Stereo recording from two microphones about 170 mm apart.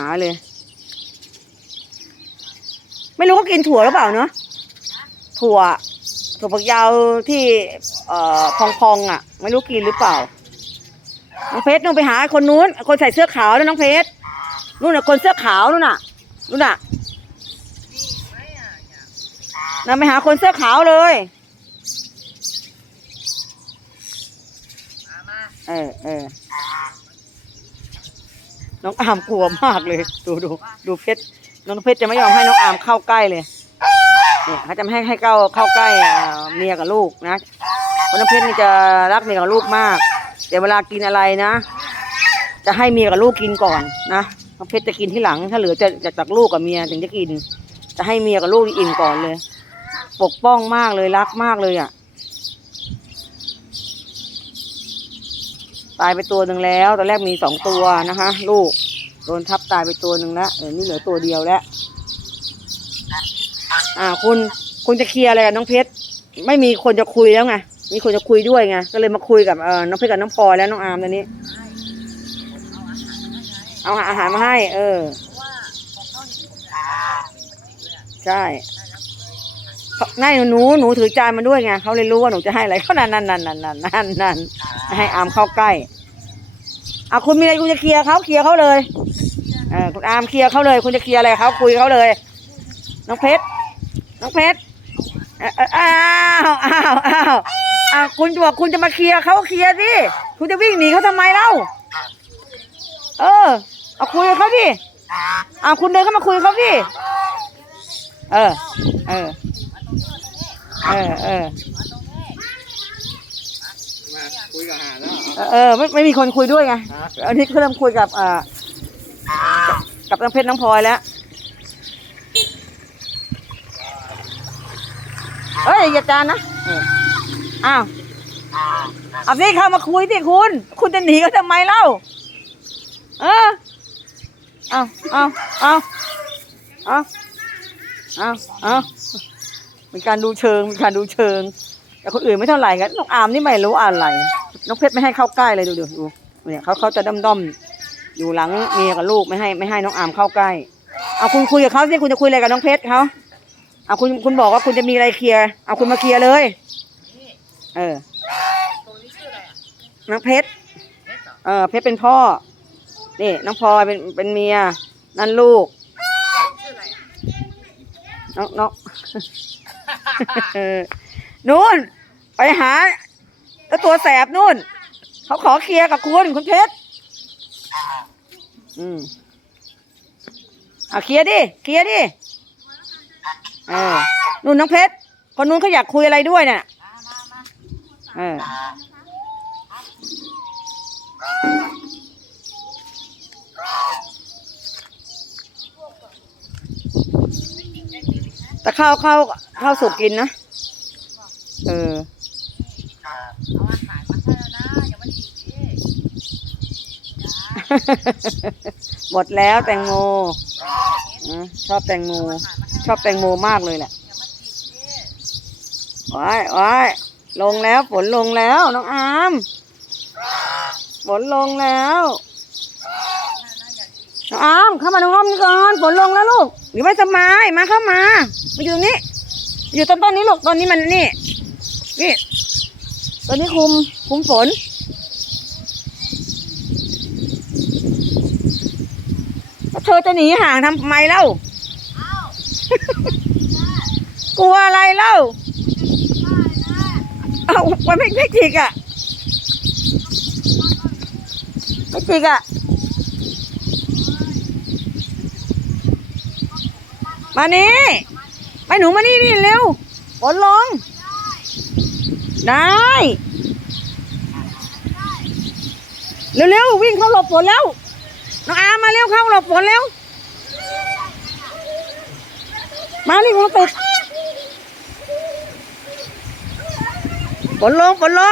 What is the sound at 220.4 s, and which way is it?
Goose, 10° left (ahead or behind).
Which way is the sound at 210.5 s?
20° right (ahead or behind).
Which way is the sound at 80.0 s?
5° right (ahead or behind).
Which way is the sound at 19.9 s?
5° right (ahead or behind).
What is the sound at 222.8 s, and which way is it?
Bird, 30° right (ahead or behind).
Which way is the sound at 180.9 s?
10° right (ahead or behind).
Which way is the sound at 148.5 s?
25° right (ahead or behind).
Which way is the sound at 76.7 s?
10° left (ahead or behind).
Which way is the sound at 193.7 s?
15° right (ahead or behind).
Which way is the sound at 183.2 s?
10° right (ahead or behind).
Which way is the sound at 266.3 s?
5° left (ahead or behind).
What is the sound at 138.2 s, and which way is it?
Speech, centre (ahead or behind).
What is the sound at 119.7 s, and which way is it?
Speech, centre (ahead or behind).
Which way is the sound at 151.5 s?
10° right (ahead or behind).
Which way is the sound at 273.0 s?
10° left (ahead or behind).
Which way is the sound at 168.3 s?
5° left (ahead or behind).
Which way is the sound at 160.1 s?
10° right (ahead or behind).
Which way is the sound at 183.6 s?
Centre (ahead or behind).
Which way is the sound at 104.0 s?
5° left (ahead or behind).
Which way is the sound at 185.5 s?
5° right (ahead or behind).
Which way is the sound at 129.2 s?
Centre (ahead or behind).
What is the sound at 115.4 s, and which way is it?
Speech, centre (ahead or behind).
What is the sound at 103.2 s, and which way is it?
Bird, 5° right (ahead or behind).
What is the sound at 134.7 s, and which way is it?
Speech, centre (ahead or behind).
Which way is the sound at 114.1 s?
65° left (ahead or behind).